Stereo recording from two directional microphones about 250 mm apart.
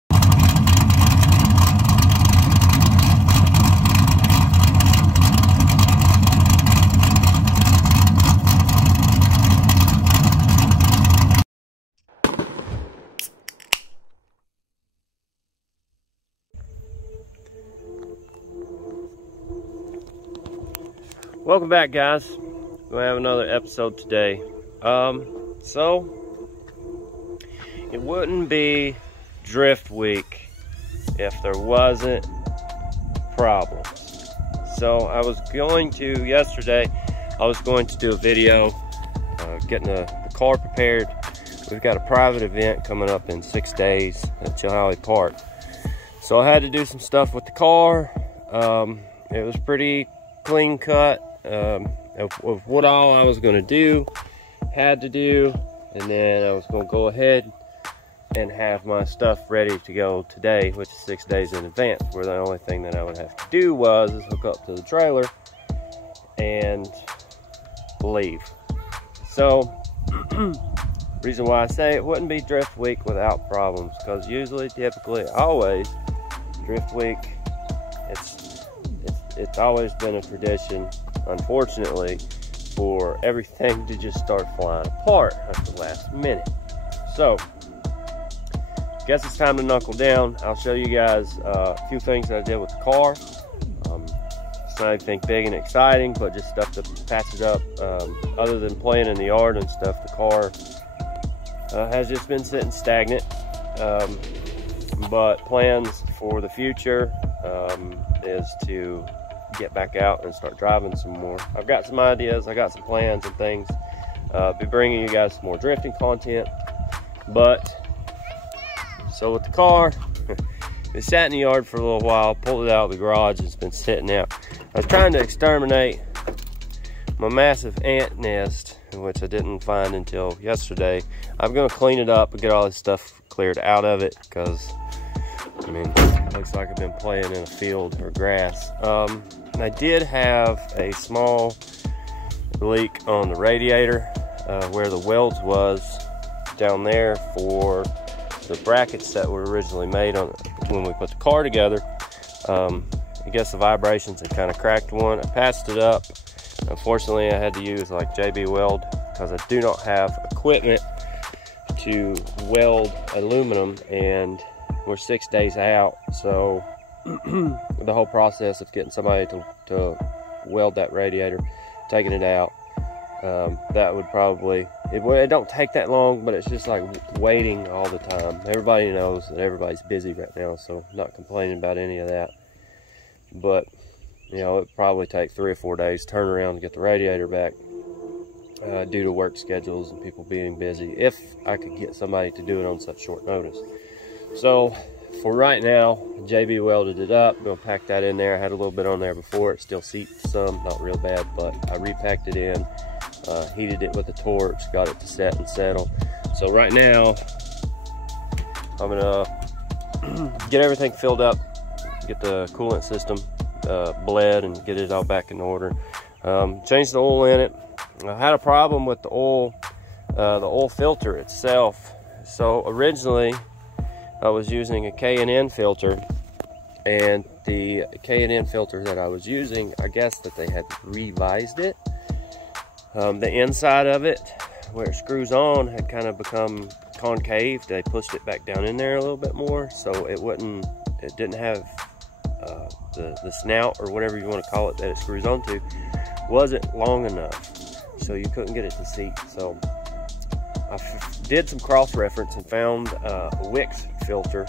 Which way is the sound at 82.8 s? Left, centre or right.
Centre.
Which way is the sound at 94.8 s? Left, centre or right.
Centre.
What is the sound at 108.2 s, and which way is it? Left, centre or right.
Speech, centre.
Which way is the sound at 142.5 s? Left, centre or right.
Centre.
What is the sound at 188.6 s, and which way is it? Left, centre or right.
Speech, left.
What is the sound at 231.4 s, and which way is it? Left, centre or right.
Speech, centre.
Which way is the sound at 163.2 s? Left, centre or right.
Left.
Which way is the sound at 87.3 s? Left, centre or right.
Centre.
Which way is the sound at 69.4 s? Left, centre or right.
Centre.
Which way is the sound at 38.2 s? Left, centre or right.
Left.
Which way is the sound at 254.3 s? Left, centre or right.
Centre.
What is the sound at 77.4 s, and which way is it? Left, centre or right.
Music, centre.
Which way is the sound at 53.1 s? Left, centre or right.
Left.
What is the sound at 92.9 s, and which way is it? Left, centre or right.
Speech, centre.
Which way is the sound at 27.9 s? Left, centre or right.
Centre.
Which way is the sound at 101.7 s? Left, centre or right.
Centre.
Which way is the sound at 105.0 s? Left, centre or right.
Centre.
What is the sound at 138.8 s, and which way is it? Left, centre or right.
Speech, centre.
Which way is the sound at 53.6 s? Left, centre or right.
Left.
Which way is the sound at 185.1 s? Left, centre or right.
Centre.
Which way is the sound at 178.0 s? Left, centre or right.
Left.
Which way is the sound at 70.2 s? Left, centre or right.
Centre.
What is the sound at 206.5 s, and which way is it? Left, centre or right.
Speech, left.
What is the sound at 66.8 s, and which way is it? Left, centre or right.
Speech, centre.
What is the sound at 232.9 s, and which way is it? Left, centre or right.
Speech, centre.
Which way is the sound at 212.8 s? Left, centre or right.
Left.